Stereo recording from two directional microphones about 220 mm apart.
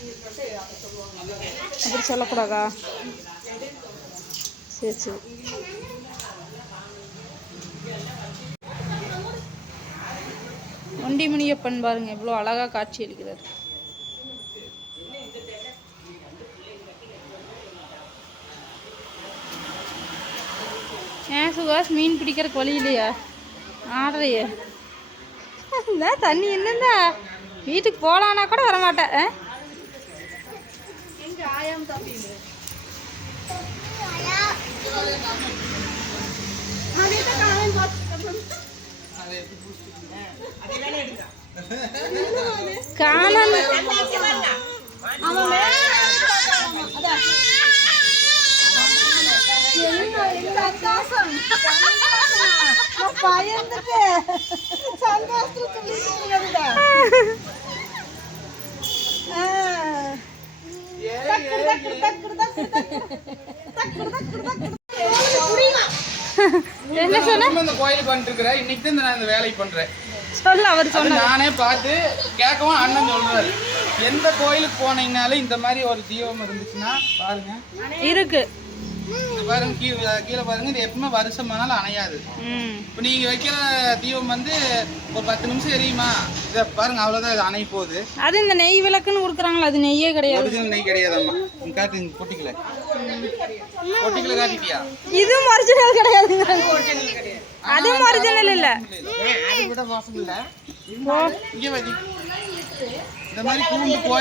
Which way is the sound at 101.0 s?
10° left (ahead or behind).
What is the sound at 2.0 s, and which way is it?
Speech, 15° left (ahead or behind).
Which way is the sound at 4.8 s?
10° left (ahead or behind).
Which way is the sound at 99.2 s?
55° left (ahead or behind).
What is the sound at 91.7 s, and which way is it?
Speech, 35° right (ahead or behind).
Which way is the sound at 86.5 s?
Centre (ahead or behind).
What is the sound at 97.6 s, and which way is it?
A woman's voice, 15° left (ahead or behind).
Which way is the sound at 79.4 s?
5° right (ahead or behind).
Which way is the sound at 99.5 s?
35° left (ahead or behind).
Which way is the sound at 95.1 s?
10° left (ahead or behind).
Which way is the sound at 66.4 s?
5° left (ahead or behind).